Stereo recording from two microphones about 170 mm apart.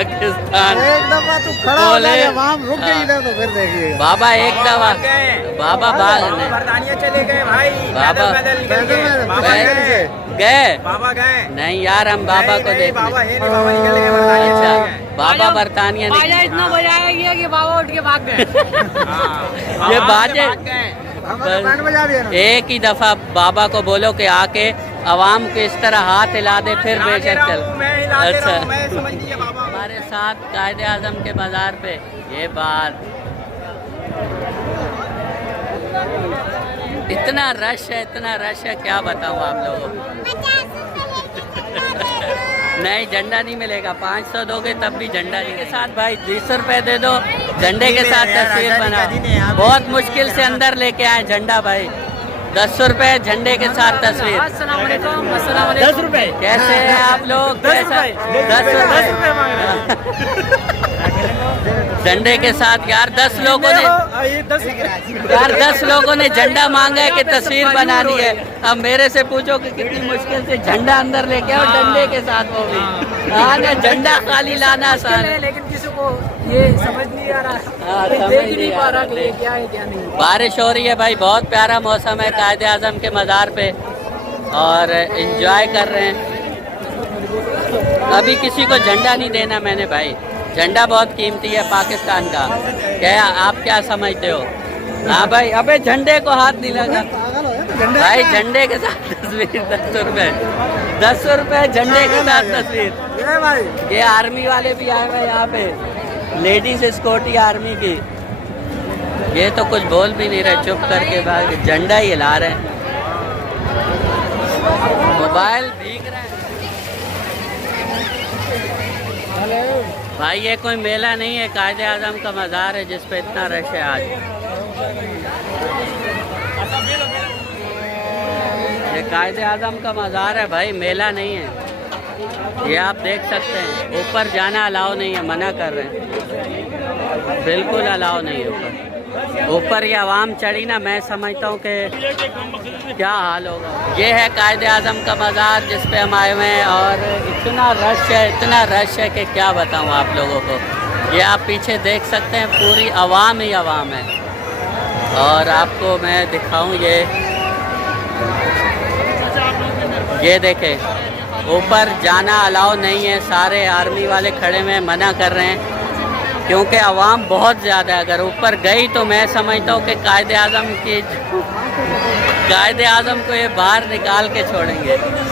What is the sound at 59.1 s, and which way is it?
Speech, 5° right (ahead or behind).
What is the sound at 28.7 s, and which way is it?
Speech, 20° right (ahead or behind).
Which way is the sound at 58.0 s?
10° right (ahead or behind).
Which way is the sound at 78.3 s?
25° right (ahead or behind).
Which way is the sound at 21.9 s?
25° right (ahead or behind).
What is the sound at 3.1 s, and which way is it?
Speech, 25° right (ahead or behind).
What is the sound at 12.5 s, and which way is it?
Speech, 25° right (ahead or behind).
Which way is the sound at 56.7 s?
15° left (ahead or behind).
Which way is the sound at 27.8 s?
10° right (ahead or behind).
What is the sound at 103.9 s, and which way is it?
A woman's voice, 10° left (ahead or behind).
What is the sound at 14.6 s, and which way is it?
Music, centre (ahead or behind).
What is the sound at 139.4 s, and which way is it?
A woman's voice, 20° right (ahead or behind).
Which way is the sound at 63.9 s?
25° right (ahead or behind).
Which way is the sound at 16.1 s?
45° right (ahead or behind).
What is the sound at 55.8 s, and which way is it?
Speech, 45° right (ahead or behind).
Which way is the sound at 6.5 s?
15° right (ahead or behind).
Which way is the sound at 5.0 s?
10° right (ahead or behind).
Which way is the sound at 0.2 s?
Centre (ahead or behind).